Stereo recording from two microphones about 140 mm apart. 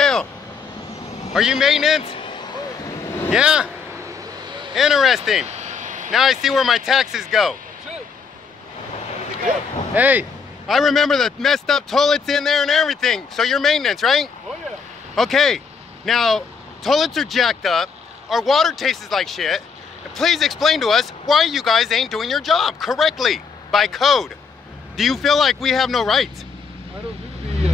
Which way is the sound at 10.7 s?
Centre (ahead or behind).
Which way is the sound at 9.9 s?
10° right (ahead or behind).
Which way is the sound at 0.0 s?
5° left (ahead or behind).